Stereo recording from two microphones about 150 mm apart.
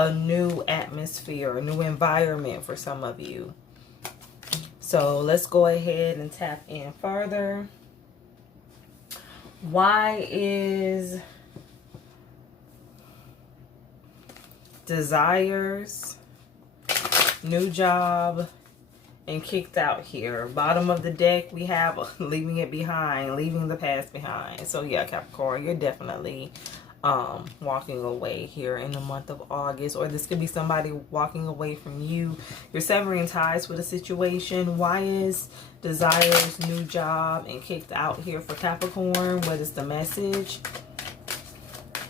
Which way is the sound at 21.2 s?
30° left (ahead or behind).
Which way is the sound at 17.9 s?
25° left (ahead or behind).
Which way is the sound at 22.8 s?
30° left (ahead or behind).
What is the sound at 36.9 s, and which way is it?
Speech, 30° left (ahead or behind).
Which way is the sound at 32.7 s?
35° left (ahead or behind).